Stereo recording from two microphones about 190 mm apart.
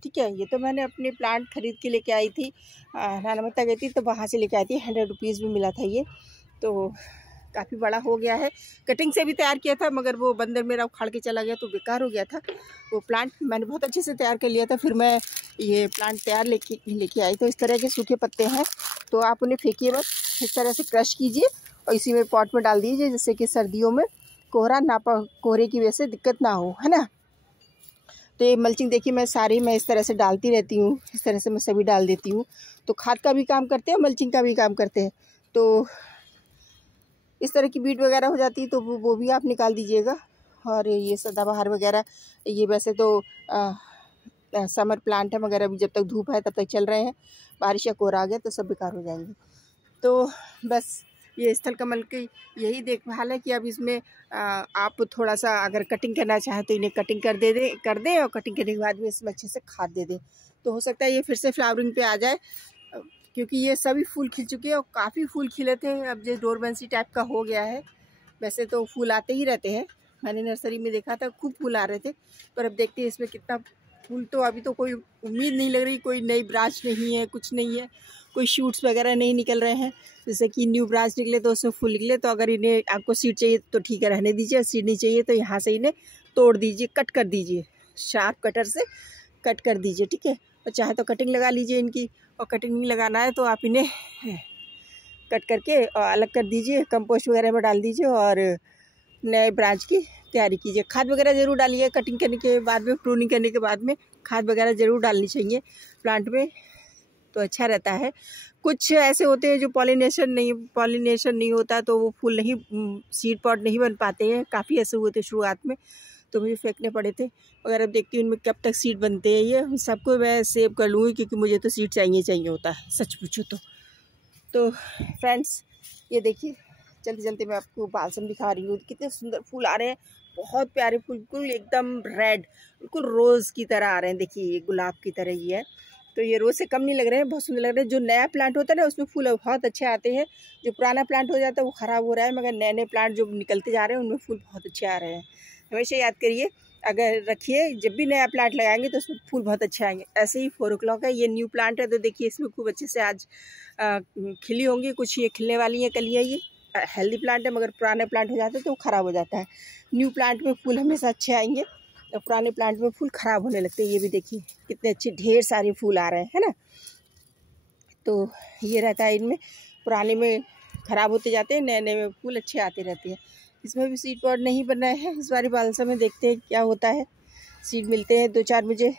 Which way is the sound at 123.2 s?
45° right (ahead or behind).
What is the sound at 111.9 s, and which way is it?
Speech, 15° right (ahead or behind).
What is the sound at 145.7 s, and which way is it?
Speech, 5° right (ahead or behind).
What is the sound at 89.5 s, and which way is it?
Speech, 25° right (ahead or behind).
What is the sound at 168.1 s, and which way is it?
Speech, 20° right (ahead or behind).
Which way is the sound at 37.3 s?
10° left (ahead or behind).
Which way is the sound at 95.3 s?
10° right (ahead or behind).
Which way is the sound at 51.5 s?
15° right (ahead or behind).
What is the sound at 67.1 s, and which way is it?
Speech, 15° right (ahead or behind).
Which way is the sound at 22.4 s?
Centre (ahead or behind).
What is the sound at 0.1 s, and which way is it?
Speech, centre (ahead or behind).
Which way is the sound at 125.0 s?
20° right (ahead or behind).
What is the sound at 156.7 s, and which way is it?
Speech, 10° right (ahead or behind).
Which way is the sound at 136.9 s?
20° right (ahead or behind).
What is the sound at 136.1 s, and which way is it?
Speech, centre (ahead or behind).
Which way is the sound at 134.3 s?
15° right (ahead or behind).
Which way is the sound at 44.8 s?
5° left (ahead or behind).